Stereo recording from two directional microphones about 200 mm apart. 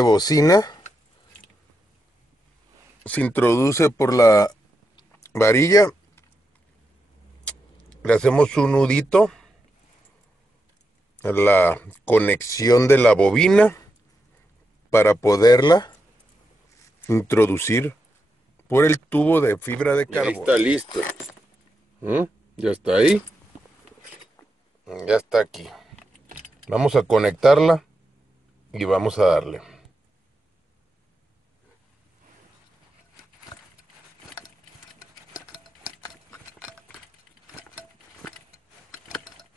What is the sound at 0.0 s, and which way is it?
Speech, 20° left (ahead or behind).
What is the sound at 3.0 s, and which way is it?
Speech, 5° left (ahead or behind).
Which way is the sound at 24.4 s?
15° left (ahead or behind).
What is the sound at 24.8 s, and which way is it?
Speech, 5° right (ahead or behind).